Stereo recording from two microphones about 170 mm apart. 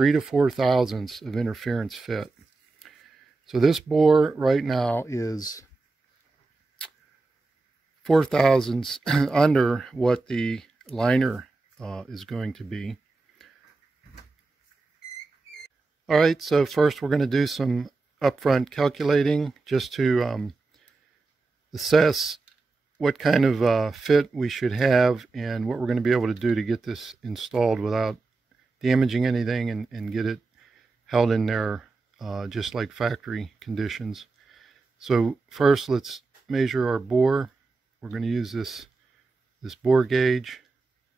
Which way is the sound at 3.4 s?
Centre (ahead or behind).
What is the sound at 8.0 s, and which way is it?
Speech, centre (ahead or behind).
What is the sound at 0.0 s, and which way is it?
Speech, 5° right (ahead or behind).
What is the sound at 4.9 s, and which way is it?
Speech, 20° left (ahead or behind).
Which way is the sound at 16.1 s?
Centre (ahead or behind).